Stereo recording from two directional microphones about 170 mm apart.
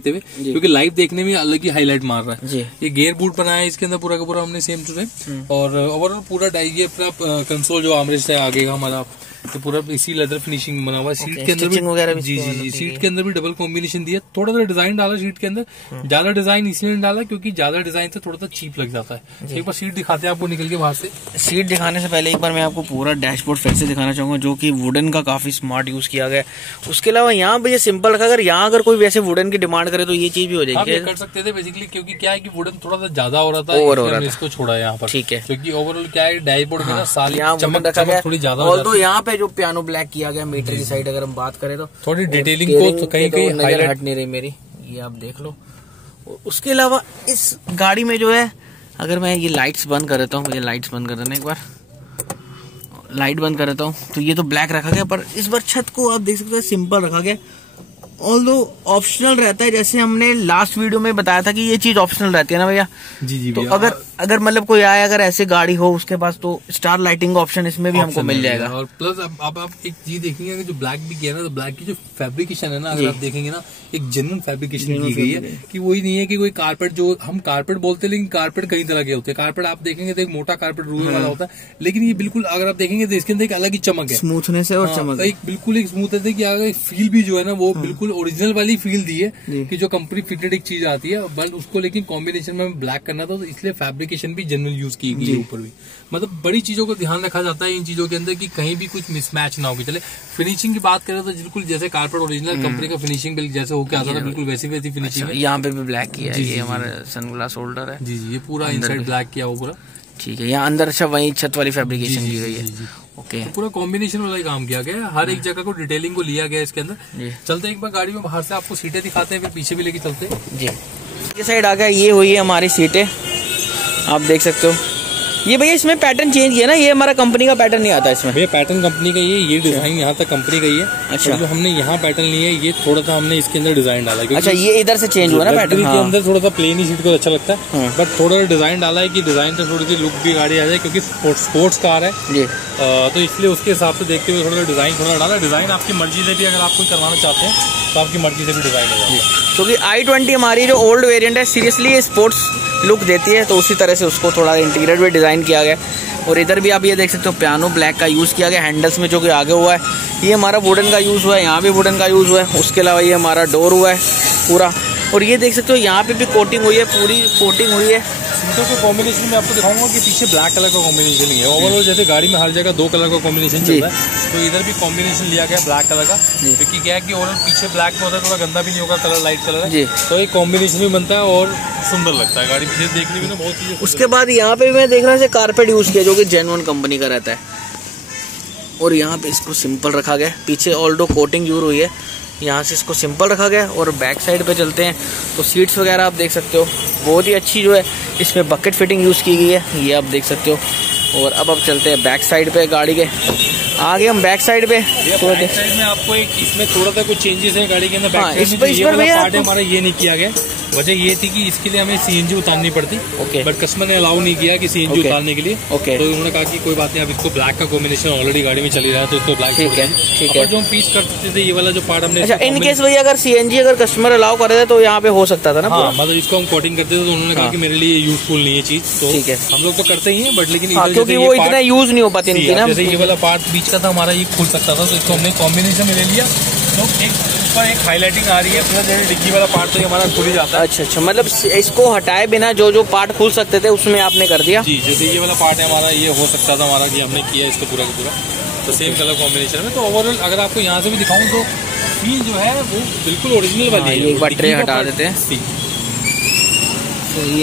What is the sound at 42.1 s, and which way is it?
Speech, 35° left (ahead or behind).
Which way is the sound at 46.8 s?
15° right (ahead or behind).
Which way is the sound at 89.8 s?
65° right (ahead or behind).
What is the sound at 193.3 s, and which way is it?
Speech, 20° right (ahead or behind).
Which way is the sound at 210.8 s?
50° right (ahead or behind).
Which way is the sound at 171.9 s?
20° left (ahead or behind).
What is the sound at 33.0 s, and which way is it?
Speech, 50° left (ahead or behind).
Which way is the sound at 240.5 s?
10° left (ahead or behind).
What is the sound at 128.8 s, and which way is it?
Speech, 30° left (ahead or behind).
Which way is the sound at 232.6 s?
55° right (ahead or behind).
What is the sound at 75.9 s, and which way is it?
Speech, 60° right (ahead or behind).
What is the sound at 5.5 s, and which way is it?
Speech, 50° left (ahead or behind).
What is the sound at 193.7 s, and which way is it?
Speech, centre (ahead or behind).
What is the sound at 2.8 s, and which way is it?
Speech, 50° left (ahead or behind).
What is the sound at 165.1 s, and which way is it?
Speech, 5° right (ahead or behind).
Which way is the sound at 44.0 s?
15° right (ahead or behind).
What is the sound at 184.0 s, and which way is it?
Speech, 15° right (ahead or behind).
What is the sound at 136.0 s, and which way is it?
Speech, 40° left (ahead or behind).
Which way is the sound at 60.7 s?
15° right (ahead or behind).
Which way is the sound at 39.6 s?
20° right (ahead or behind).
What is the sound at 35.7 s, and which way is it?
Speech, 50° left (ahead or behind).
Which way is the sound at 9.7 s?
25° right (ahead or behind).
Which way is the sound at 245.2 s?
55° right (ahead or behind).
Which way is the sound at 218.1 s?
50° right (ahead or behind).